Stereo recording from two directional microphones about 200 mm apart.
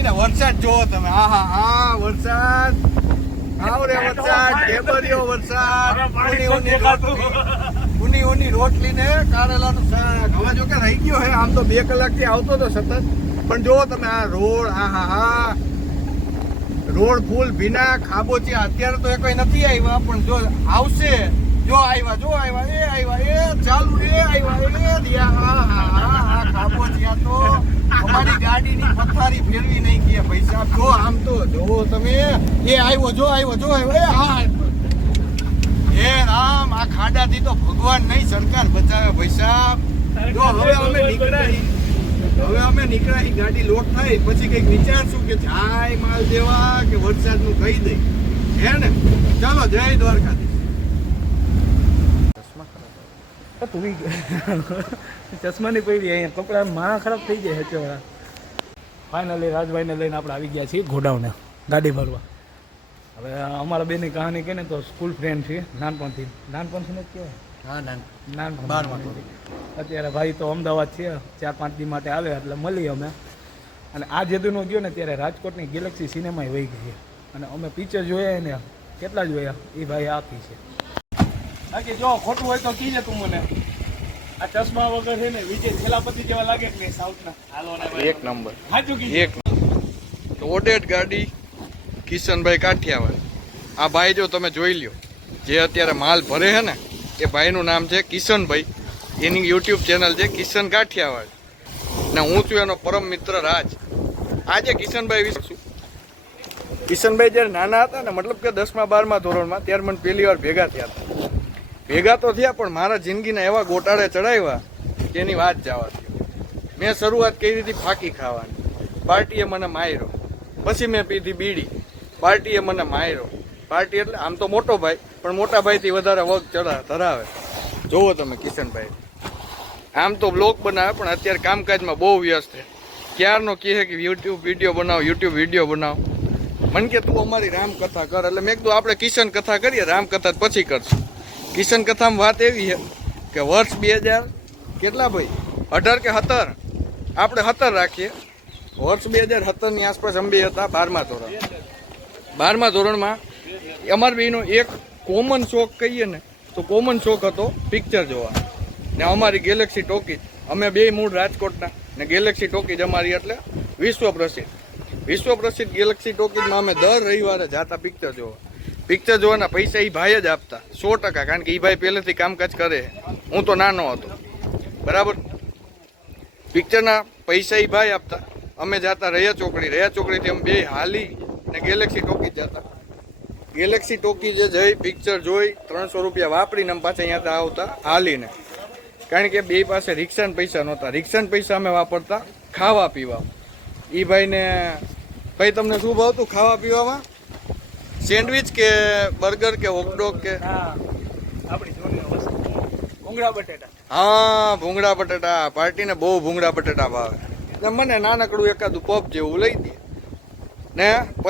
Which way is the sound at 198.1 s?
Centre (ahead or behind).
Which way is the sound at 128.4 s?
15° left (ahead or behind).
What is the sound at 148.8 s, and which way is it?
Speech, 25° left (ahead or behind).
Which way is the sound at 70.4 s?
Centre (ahead or behind).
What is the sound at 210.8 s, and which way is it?
Speech, centre (ahead or behind).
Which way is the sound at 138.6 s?
Centre (ahead or behind).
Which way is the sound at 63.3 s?
Centre (ahead or behind).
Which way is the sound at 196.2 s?
35° left (ahead or behind).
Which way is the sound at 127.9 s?
35° left (ahead or behind).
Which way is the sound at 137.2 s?
35° left (ahead or behind).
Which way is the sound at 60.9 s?
10° right (ahead or behind).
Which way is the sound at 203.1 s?
15° right (ahead or behind).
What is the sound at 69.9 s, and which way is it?
A man's voice, centre (ahead or behind).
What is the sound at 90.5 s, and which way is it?
Speech, centre (ahead or behind).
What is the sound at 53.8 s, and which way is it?
A man's voice, 10° right (ahead or behind).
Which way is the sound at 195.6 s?
20° left (ahead or behind).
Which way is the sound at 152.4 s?
5° right (ahead or behind).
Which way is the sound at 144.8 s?
25° left (ahead or behind).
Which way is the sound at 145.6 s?
Centre (ahead or behind).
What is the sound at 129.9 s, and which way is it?
Speech, centre (ahead or behind).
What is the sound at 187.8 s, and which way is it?
Speech, 10° right (ahead or behind).